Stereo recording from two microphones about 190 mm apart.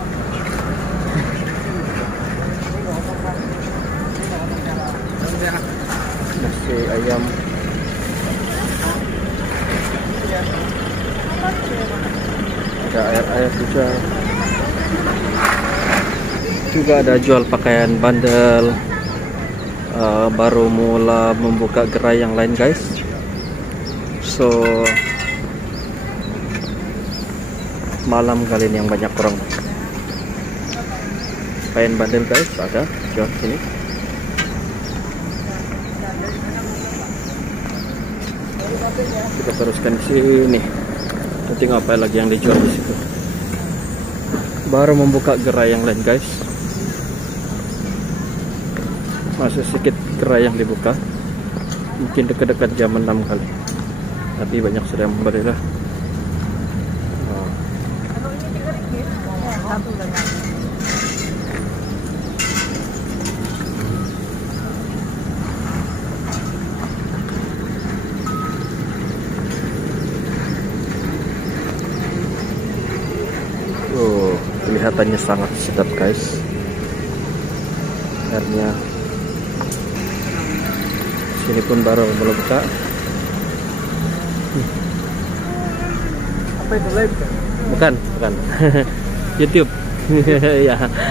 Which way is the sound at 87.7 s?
25° right (ahead or behind).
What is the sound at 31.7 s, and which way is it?
Speech, 10° right (ahead or behind).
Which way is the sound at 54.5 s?
30° right (ahead or behind).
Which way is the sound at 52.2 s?
30° right (ahead or behind).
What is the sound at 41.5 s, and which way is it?
Speech, 35° right (ahead or behind).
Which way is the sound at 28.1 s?
15° right (ahead or behind).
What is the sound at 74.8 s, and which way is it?
Speech, 15° right (ahead or behind).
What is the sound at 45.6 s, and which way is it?
Speech, 30° right (ahead or behind).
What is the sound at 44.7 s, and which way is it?
Speech, 15° right (ahead or behind).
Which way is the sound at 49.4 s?
30° right (ahead or behind).